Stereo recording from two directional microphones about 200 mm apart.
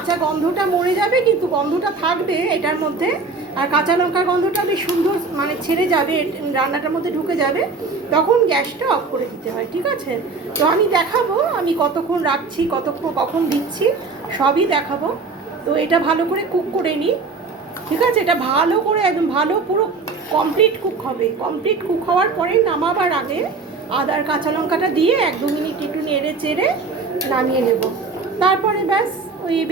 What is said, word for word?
আচ্ছা, গন্ধটা মরে যাবে কিন্তু গন্ধটা থাকবে এটার মধ্যে, আর কাঁচা লঙ্কার গন্ধটা বেশ সুন্দর মানে ছেড়ে যাবে, রান্নাটার মধ্যে ঢুকে যাবে, তখন গ্যাসটা অফ করে দিতে হয়, ঠিক আছে? তো আমি দেখাবো আমি কতক্ষণ রাখছি, কতক্ষণ কখন দিচ্ছি সবই দেখাবো। তো এটা ভালো করে কুক করে নিই, ঠিক আছে? এটা ভালো করে একদম ভালো পুরো কমপ্লিট কুক হবে। কমপ্লিট কুক হওয়ার পরে নামাবার আগে আদার কাঁচা লঙ্কাটা দিয়ে এক দু মিনিট একটু নেড়ে চেড়ে নামিয়ে নেব। তারপরে ব্যাস ওই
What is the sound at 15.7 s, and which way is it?
A woman's voice, 25° right (ahead or behind).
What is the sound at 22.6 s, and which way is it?
A woman's voice, 25° right (ahead or behind).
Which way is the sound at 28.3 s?
25° right (ahead or behind).